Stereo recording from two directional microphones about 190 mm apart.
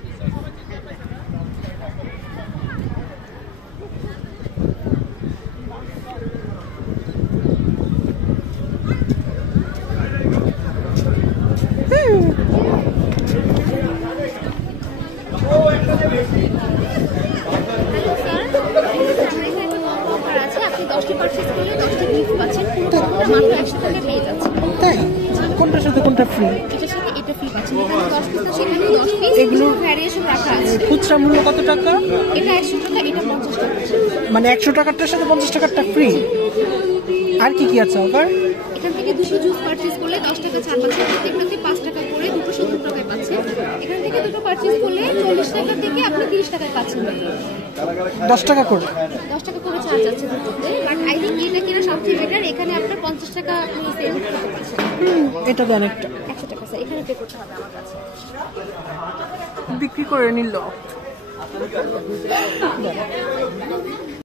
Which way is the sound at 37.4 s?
55° right (ahead or behind).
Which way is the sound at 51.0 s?
45° right (ahead or behind).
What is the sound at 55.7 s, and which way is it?
Speech, 25° right (ahead or behind).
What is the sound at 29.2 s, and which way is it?
A woman's voice, 45° right (ahead or behind).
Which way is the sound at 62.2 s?
25° right (ahead or behind).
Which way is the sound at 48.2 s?
55° right (ahead or behind).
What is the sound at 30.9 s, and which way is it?
A woman's voice, 60° right (ahead or behind).